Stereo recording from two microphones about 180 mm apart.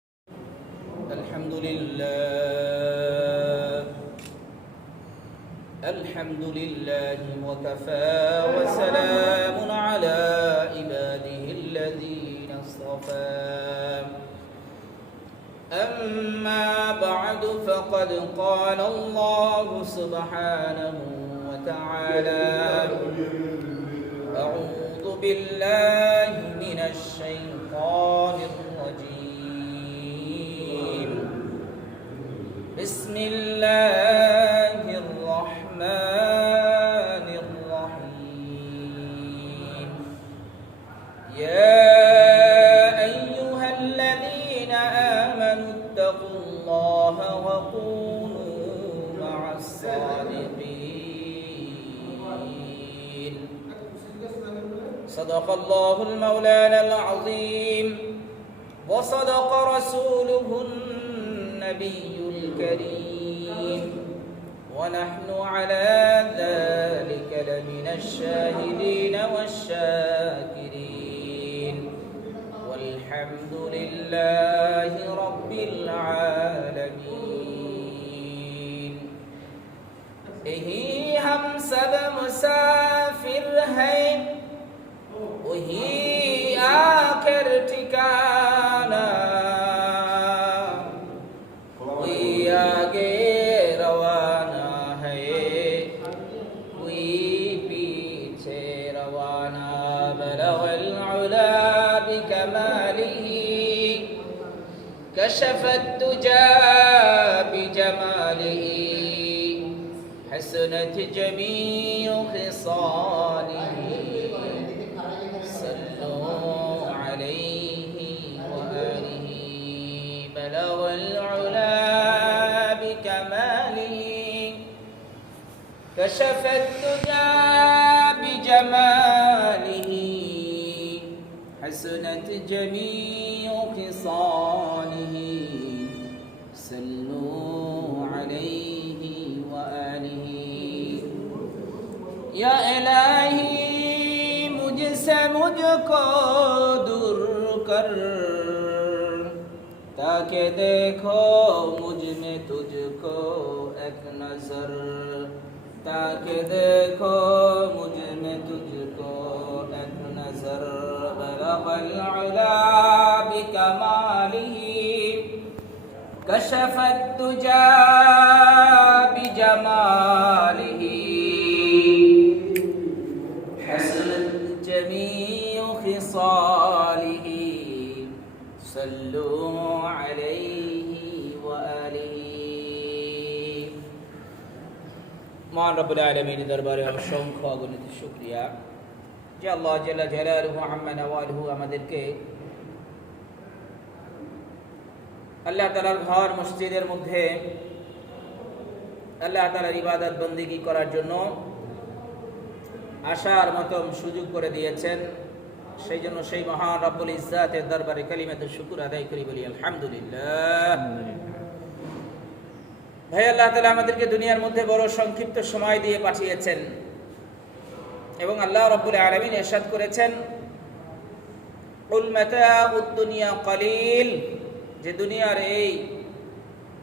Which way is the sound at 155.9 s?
20° left (ahead or behind).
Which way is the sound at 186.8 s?
15° left (ahead or behind).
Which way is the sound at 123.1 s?
15° left (ahead or behind).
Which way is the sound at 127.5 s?
25° left (ahead or behind).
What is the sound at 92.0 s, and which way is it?
Mantra, 15° left (ahead or behind).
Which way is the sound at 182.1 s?
20° left (ahead or behind).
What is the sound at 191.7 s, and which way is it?
A man's voice, 20° left (ahead or behind).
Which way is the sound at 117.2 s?
15° left (ahead or behind).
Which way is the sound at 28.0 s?
15° left (ahead or behind).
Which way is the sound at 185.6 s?
30° left (ahead or behind).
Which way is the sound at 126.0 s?
25° left (ahead or behind).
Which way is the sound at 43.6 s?
15° left (ahead or behind).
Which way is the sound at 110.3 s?
20° left (ahead or behind).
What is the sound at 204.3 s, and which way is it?
A man's voice, 20° left (ahead or behind).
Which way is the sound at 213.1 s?
20° left (ahead or behind).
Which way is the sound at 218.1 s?
20° left (ahead or behind).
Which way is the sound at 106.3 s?
15° left (ahead or behind).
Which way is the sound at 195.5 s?
20° left (ahead or behind).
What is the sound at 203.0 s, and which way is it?
A man's voice, 20° left (ahead or behind).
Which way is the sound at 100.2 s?
20° left (ahead or behind).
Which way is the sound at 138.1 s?
20° left (ahead or behind).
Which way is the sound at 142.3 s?
25° left (ahead or behind).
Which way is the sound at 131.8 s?
20° left (ahead or behind).